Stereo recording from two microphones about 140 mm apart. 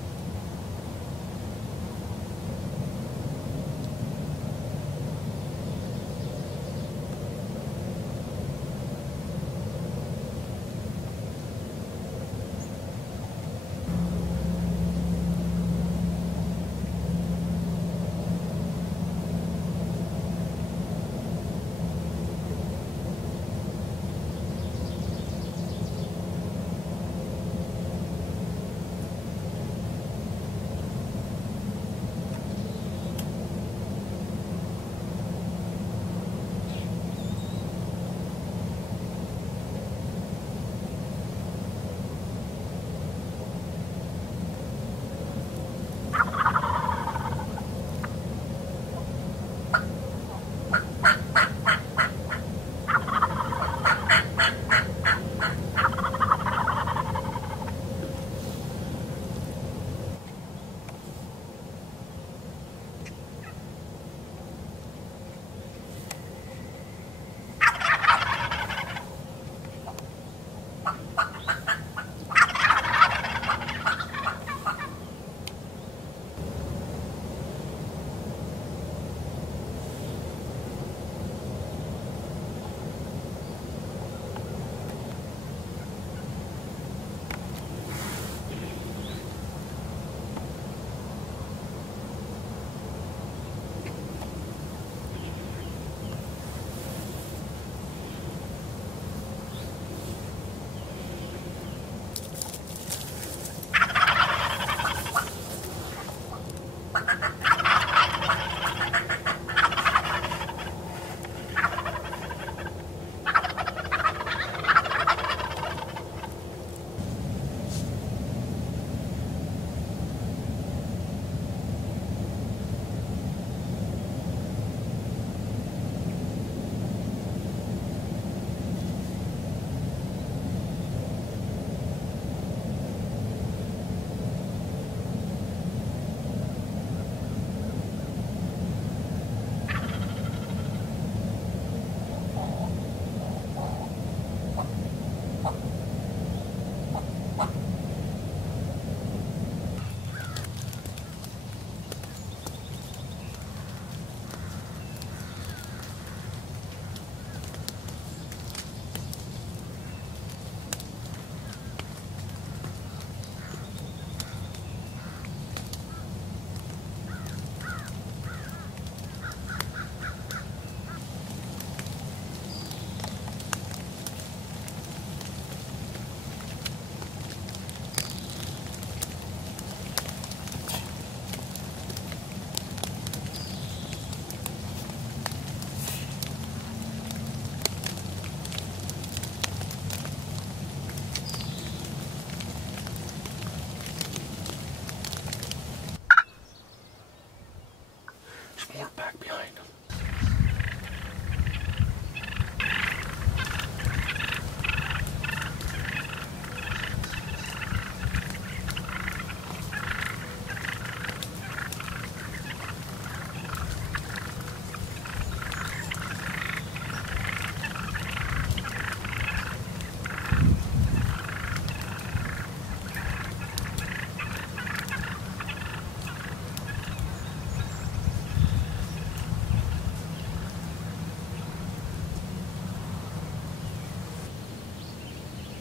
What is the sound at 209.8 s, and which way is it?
Turkey, centre (ahead or behind).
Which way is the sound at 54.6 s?
20° left (ahead or behind).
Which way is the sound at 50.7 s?
15° left (ahead or behind).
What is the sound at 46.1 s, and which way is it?
Fowl, centre (ahead or behind).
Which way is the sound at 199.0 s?
15° right (ahead or behind).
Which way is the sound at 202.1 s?
Centre (ahead or behind).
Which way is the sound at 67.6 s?
Centre (ahead or behind).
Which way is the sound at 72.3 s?
Centre (ahead or behind).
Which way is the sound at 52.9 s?
Centre (ahead or behind).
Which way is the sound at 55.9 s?
Centre (ahead or behind).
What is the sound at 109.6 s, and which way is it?
Fowl, 5° right (ahead or behind).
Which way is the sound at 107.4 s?
5° right (ahead or behind).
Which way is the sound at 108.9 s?
15° left (ahead or behind).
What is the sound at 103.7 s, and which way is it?
Fowl, 5° right (ahead or behind).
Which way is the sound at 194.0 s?
25° left (ahead or behind).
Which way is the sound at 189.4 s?
Centre (ahead or behind).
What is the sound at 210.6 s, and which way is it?
Fowl, centre (ahead or behind).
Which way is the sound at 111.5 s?
5° right (ahead or behind).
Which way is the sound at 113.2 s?
5° right (ahead or behind).